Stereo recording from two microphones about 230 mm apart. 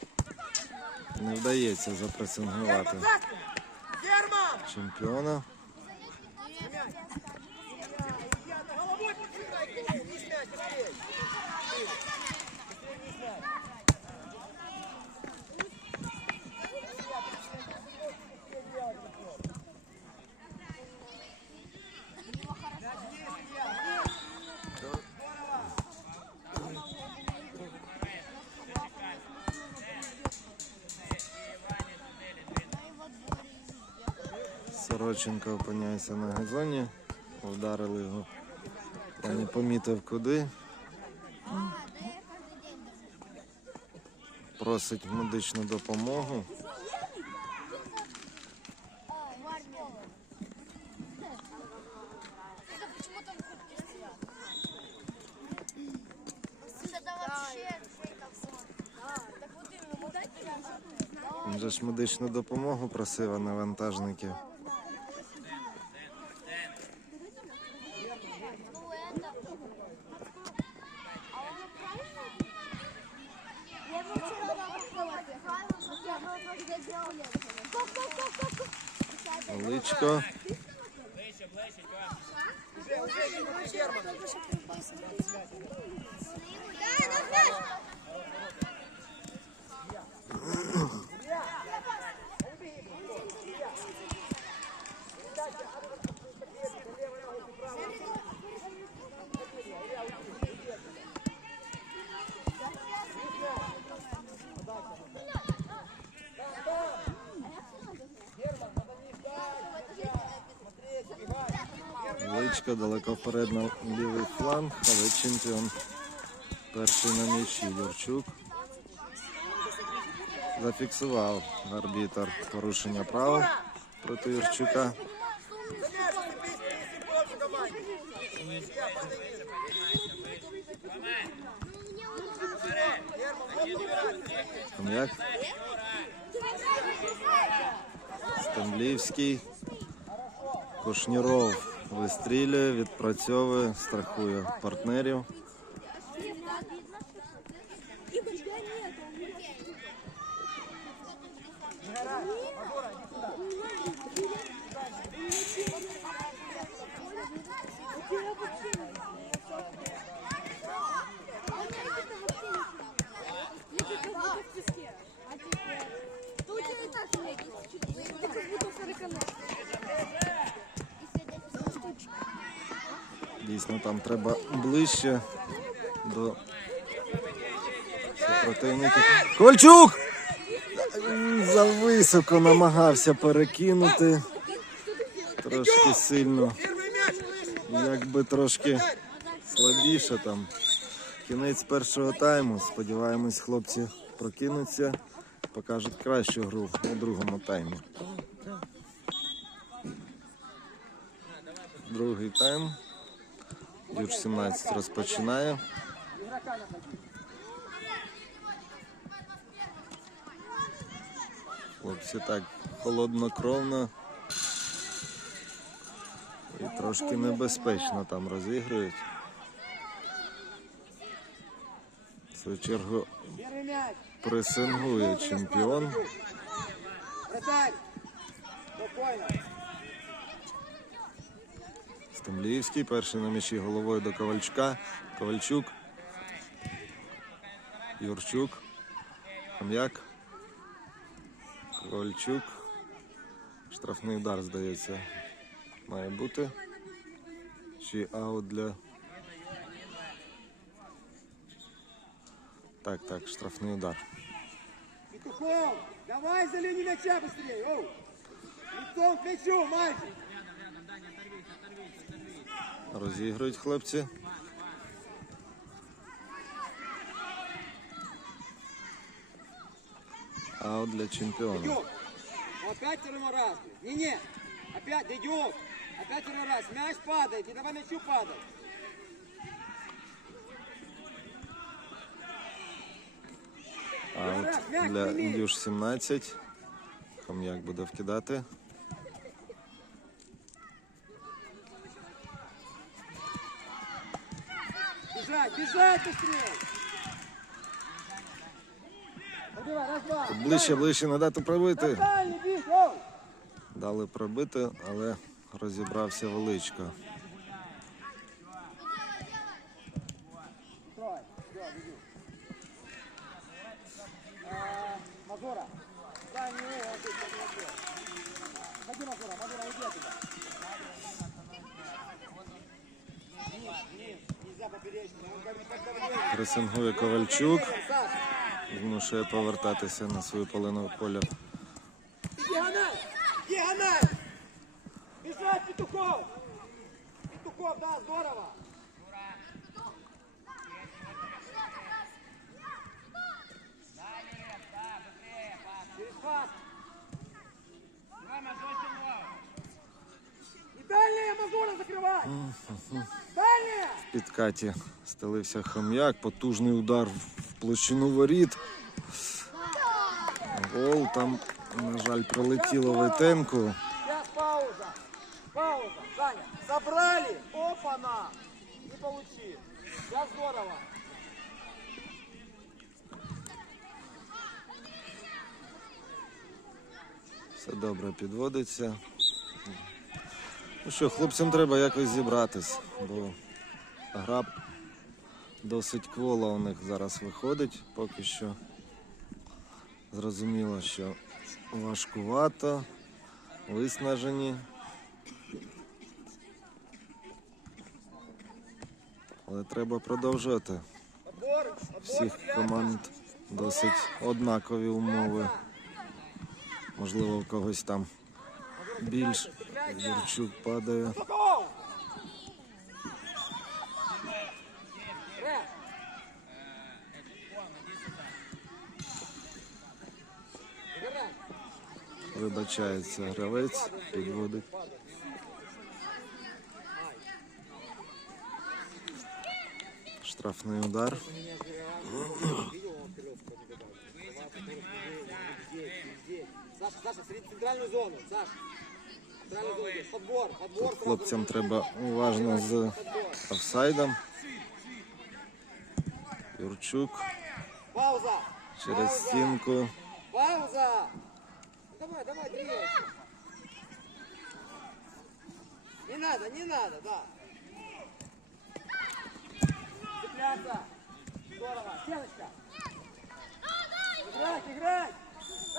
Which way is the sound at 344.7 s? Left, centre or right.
Right.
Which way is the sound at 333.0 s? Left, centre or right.
Right.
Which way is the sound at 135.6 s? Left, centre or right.
Left.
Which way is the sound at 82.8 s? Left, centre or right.
Left.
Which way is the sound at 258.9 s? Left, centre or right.
Right.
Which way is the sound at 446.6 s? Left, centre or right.
Centre.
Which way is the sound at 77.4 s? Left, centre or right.
Centre.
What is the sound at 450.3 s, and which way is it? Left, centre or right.
Speech, right.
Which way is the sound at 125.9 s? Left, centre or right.
Left.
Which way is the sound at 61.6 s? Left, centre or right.
Centre.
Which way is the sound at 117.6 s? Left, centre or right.
Right.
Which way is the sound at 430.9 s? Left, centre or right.
Centre.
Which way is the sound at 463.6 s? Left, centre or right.
Left.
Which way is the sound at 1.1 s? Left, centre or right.
Centre.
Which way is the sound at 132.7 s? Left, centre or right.
Left.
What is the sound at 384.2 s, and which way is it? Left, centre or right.
Speech, centre.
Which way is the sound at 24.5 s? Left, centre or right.
Centre.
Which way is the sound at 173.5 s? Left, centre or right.
Centre.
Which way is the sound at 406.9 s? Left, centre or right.
Centre.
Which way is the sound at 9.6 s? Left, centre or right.
Left.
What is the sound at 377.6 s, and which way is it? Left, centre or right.
Speech, centre.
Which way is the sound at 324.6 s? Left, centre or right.
Right.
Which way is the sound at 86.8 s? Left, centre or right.
Right.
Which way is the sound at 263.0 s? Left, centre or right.
Centre.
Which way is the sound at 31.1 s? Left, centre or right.
Centre.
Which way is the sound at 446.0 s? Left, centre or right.
Centre.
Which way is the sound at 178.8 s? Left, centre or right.
Left.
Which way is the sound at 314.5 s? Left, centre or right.
Left.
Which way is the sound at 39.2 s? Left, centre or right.
Centre.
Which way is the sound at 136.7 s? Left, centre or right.
Right.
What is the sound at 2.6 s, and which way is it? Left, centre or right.
Speech, left.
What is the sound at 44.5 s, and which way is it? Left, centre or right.
Speech, centre.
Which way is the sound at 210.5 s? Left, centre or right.
Left.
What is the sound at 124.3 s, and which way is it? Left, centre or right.
Speech, centre.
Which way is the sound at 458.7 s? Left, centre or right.
Right.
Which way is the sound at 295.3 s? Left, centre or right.
Right.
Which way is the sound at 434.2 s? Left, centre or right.
Right.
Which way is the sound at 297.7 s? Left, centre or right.
Left.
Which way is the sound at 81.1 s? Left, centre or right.
Left.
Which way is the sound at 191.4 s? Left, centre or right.
Centre.